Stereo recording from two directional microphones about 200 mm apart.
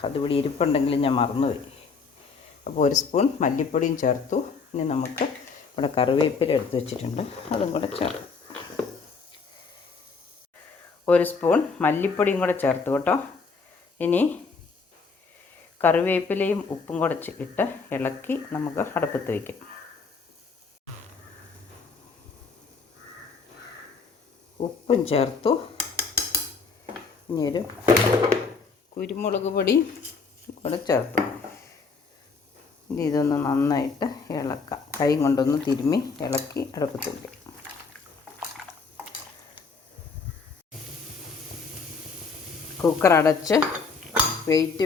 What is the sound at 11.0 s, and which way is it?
Speech, 10° left (ahead or behind).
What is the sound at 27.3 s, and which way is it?
Speech, 20° left (ahead or behind).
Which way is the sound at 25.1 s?
30° left (ahead or behind).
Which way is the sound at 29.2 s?
35° left (ahead or behind).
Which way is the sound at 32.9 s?
15° left (ahead or behind).